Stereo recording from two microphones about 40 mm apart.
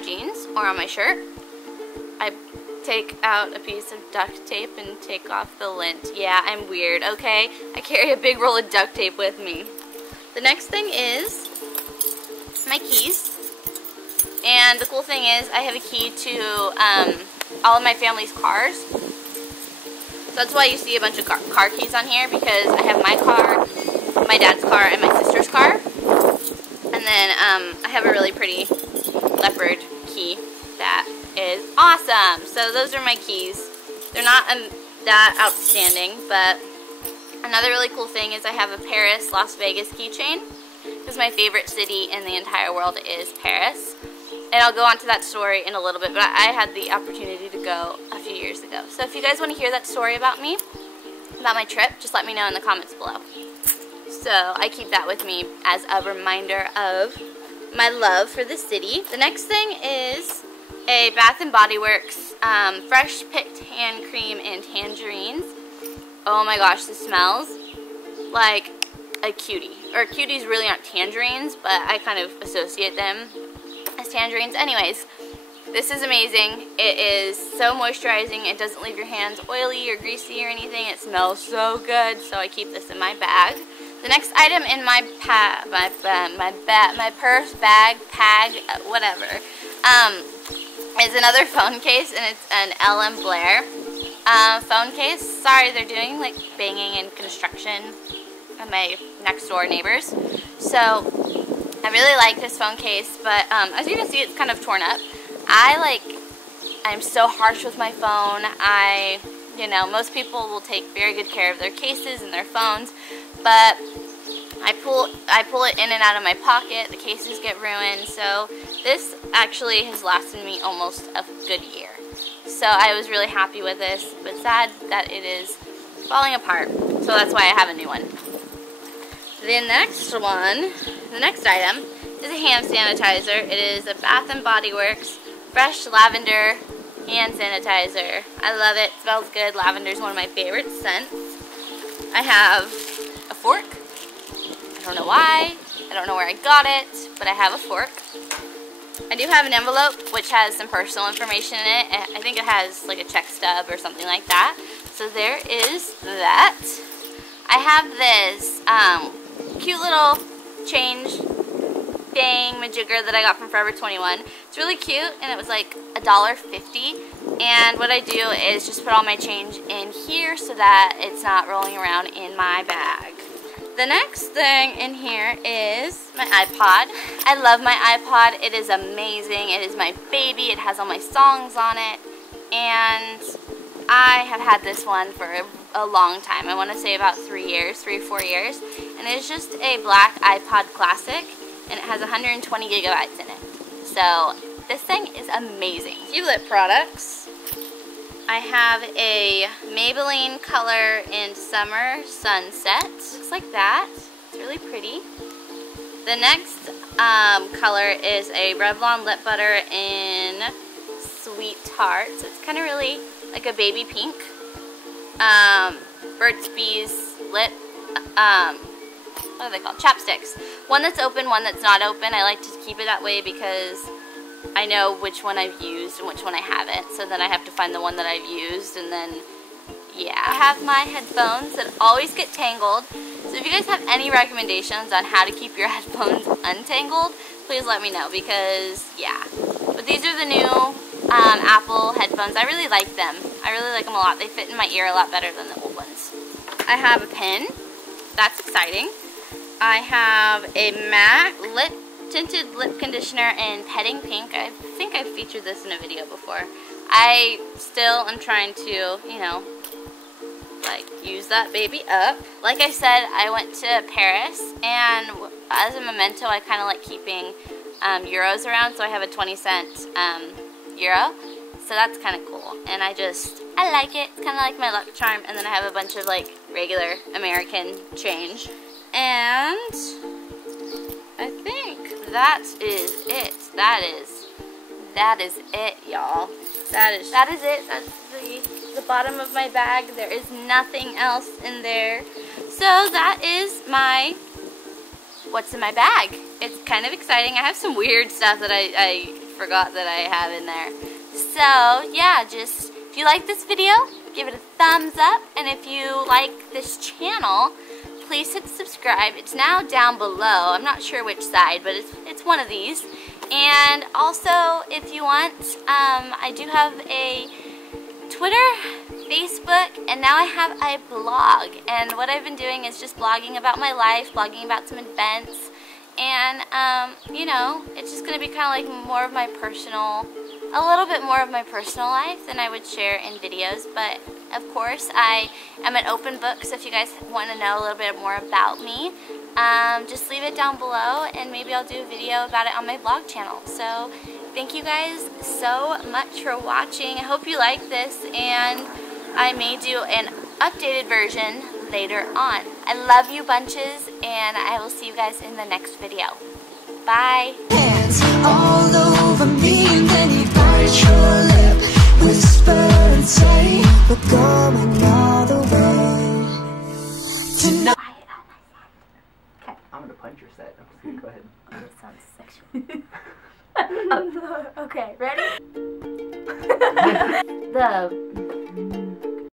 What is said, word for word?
jeans or on my shirt, I take out a piece of duct tape and take off the lint. Yeah, I'm weird, okay? I carry a big roll of duct tape with me. The next thing is my keys. And the cool thing is I have a key to um, all of my family's cars. So that's why you see a bunch of car, car keys on here, because I have my car, my dad's car, and my sister's car. And then um, I have a really pretty leopard key that is awesome. So those are my keys. They're not um, that outstanding, but another really cool thing is I have a Paris, Las Vegas keychain, because my favorite city in the entire world is Paris. And I'll go on to that story in a little bit, but I had the opportunity to go a few years ago. So if you guys want to hear that story about me, about my trip, just let me know in the comments below. So I keep that with me as a reminder of my love for the city. The next thing is a Bath and Body Works um, fresh picked hand cream and tangerines. Oh my gosh, this smells like a cutie. Or cuties really aren't tangerines, but I kind of associate them as tangerines. Anyways, this is amazing. It is so moisturizing. It doesn't leave your hands oily or greasy or anything. It smells so good, so I keep this in my bag. The next item in my pa my uh, my ba my purse, bag, pag, whatever, um, is another phone case, and it's an L M Blair uh, phone case. Sorry, they're doing like banging and construction at my next door neighbors. So I really like this phone case, but um, as you can see, it's kind of torn up. I like, I'm so harsh with my phone. I, you know, most people will take very good care of their cases and their phones, but I pull, I pull it in and out of my pocket. The cases get ruined, so this actually has lasted me almost a good year. So I was really happy with this, but sad that it is falling apart. So that's why I have a new one. The next one, the next item, is a hand sanitizer. It is a Bath and Body Works Fresh Lavender hand sanitizer. I love it. It smells good. Lavender is one of my favorite scents. I have a fork. I don't know why. I don't know where I got it, but I have a fork. I do have an envelope which has some personal information in it. I think it has like a check stub or something like that. So there is that. I have this um, cute little change thing majigger that I got from Forever twenty-one. It's really cute, and it was like a dollar fifty. And what I do is just put all my change in here so that it's not rolling around in my bag. The next thing in here is my iPod. I love my iPod. It is amazing. It is my baby. It has all my songs on it, and I have had this one for a, a long time. I want to say about three years, three or four years. And it's just a black iPod Classic, and it has one hundred twenty gigabytes in it. So this thing is amazing. Few lip products. I have a Maybelline color in Summer Sunset. Looks like that. It's really pretty. The next um, color is a Revlon lip butter in Sweetheart. So it's kind of really like a baby pink. Um, Burt's Bees lip, um, what are they called? Chapsticks. One that's open, one that's not open. I like to keep it that way because I know which one I've used and which one I haven't. So then I have to find the one that I've used, and then, yeah. I have my headphones that always get tangled. So if you guys have any recommendations on how to keep your headphones untangled, please let me know because, yeah. But these are the new um, Apple headphones. I really like them. I really like them a lot. They fit in my ear a lot better than the old ones. I have a pen. That's exciting. I have a MAC lip tinted lip conditioner in Petting Pink. I think I've featured this in a video before. I still am trying to, you know, like use that baby up. Like I said, I went to Paris, and as a memento, I kind of like keeping um, euros around, so I have a twenty cent um, euro. So that's kind of cool, and I just, I like it. It's kind of like my luck charm, and then I have a bunch of like regular American change. And I think that is it. That is, that is it, y'all. That is, that is it. That's the, the bottom of my bag. There is nothing else in there. So that is my, what's in my bag. It's kind of exciting. I have some weird stuff that I, I forgot that I have in there. So yeah, just, if you like this video, give it a thumbs up. And if you like this channel, please hit subscribe. It's now down below. I'm not sure which side, but it's, it's one of these. And also, if you want, um, I do have a Twitter, Facebook, and now I have a blog. And what I've been doing is just blogging about my life, blogging about some events. And, um, you know, it's just going to be kind of like more of my personal, a little bit more of my personal life than I would share in videos. But, of course, I am an open book, so if you guys want to know a little bit more about me, um, just leave it down below, and maybe I'll do a video about it on my vlog channel. So, thank you guys so much for watching. I hope you like this, and I may do an updated version later on. I love you bunches, and I will see you guys in the next video. Bye. Hands all over me, and then you bite your lip, whisper and say we're going all the way tonight. Okay. I'm gonna punch your set. I'm just gonna go ahead. Oh, that sounds sexual. Okay, ready? The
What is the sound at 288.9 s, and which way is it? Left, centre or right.
A woman's voice, centre.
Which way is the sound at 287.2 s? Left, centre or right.
Right.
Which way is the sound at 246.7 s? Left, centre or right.
Centre.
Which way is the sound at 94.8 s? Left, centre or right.
Centre.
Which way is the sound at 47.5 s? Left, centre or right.
Centre.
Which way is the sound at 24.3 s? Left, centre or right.
Centre.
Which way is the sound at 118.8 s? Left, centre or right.
Centre.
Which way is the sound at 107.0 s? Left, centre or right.
Centre.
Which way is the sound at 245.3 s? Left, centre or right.
Right.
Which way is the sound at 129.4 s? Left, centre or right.
Centre.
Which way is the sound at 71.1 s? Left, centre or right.
Centre.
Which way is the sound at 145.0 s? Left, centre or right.
Centre.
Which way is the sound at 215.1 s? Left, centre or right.
Centre.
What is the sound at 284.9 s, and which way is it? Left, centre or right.
A woman's voice, centre.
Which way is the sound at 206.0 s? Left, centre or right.
Centre.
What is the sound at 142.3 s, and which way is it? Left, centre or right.
Music, centre.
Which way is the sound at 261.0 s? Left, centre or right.
Centre.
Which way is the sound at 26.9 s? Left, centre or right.
Centre.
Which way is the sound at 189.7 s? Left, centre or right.
Centre.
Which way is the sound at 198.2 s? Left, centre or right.
Centre.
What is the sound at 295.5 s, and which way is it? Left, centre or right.
A woman's voice, centre.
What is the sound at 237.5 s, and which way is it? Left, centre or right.
A woman's voice, centre.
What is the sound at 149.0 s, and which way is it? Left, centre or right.
A woman's voice, centre.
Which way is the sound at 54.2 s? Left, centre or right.
Centre.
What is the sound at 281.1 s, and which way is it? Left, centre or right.
Speech, centre.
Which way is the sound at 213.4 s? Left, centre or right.
Centre.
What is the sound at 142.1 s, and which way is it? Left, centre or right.
A woman's voice, centre.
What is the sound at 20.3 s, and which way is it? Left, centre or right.
A woman's voice, centre.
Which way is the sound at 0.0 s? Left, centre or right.
Centre.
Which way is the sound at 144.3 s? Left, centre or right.
Right.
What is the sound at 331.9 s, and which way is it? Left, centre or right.
A woman's voice, centre.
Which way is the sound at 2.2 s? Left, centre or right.
Centre.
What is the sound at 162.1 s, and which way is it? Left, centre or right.
A woman's voice, centre.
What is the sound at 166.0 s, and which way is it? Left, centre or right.
Speech, centre.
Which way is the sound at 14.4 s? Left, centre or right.
Centre.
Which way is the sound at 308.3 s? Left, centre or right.
Centre.